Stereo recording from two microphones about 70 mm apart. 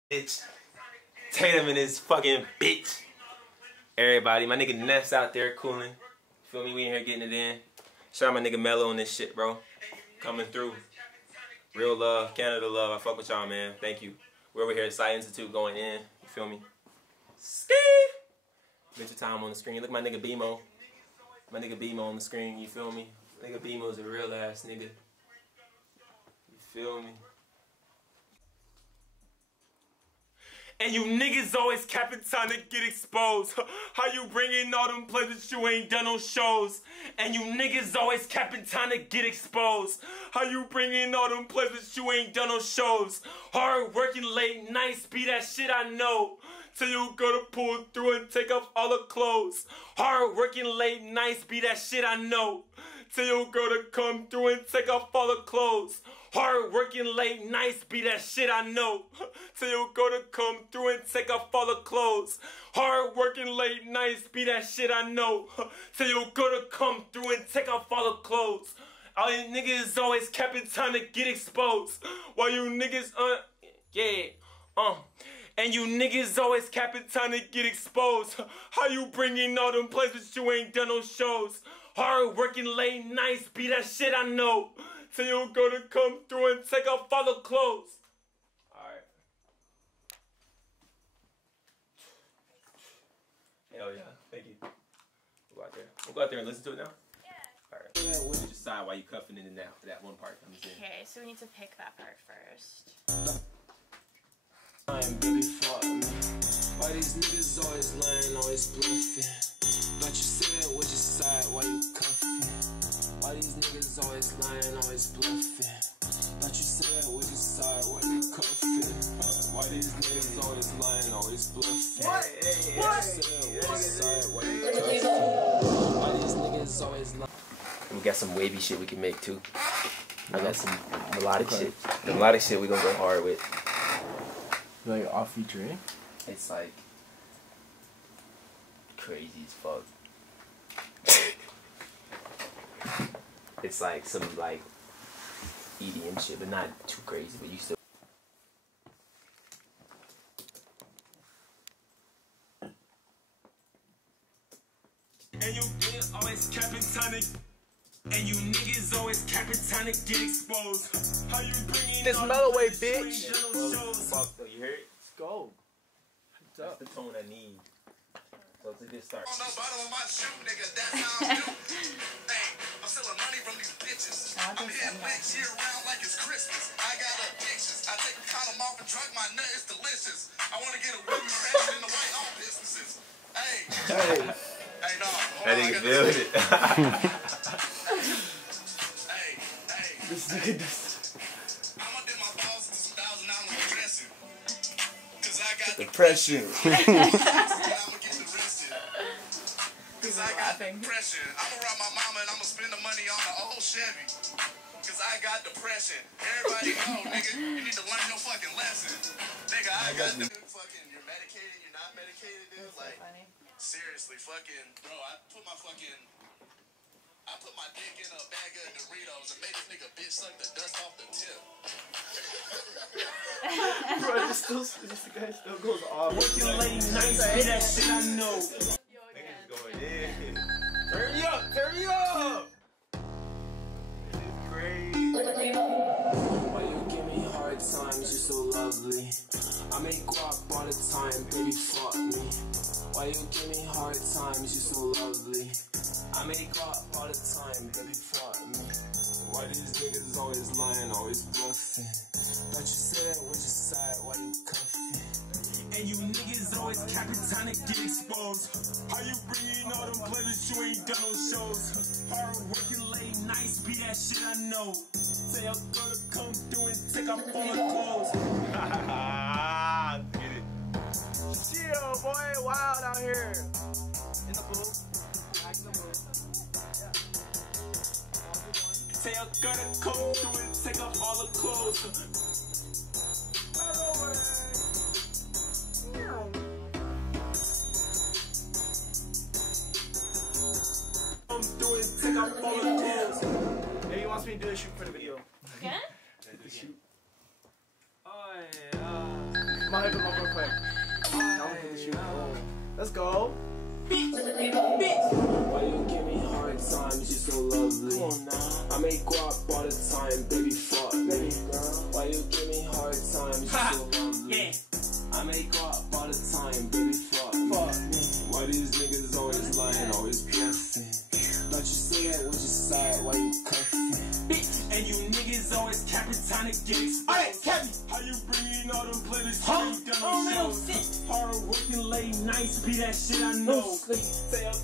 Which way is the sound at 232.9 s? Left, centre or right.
Right.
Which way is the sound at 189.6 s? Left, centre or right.
Right.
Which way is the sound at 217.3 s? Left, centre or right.
Centre.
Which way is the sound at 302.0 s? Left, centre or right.
Left.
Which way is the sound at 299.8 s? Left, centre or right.
Centre.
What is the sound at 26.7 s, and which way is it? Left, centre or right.
Speech, right.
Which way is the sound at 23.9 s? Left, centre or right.
Right.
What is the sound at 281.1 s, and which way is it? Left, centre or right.
Music, left.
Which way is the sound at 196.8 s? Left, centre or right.
Right.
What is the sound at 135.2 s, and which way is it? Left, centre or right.
Speech, right.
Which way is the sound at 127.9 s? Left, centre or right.
Centre.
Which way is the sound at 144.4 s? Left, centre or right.
Right.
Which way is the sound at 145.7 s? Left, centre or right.
Right.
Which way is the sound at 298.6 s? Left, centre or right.
Centre.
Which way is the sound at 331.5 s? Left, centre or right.
Left.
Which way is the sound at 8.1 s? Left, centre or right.
Centre.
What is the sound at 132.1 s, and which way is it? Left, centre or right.
Speech, left.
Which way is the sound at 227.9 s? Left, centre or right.
Left.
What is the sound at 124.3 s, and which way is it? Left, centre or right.
Speech, right.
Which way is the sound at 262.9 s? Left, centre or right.
Right.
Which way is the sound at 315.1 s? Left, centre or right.
Right.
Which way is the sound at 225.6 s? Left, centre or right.
Centre.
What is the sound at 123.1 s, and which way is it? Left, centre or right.
Speech, right.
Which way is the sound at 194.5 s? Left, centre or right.
Centre.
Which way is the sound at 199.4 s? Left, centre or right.
Right.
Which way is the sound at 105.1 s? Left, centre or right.
Centre.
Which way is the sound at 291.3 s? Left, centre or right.
Right.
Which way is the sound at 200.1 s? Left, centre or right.
Centre.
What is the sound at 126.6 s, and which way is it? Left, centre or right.
Speech, right.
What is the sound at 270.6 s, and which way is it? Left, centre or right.
Music, right.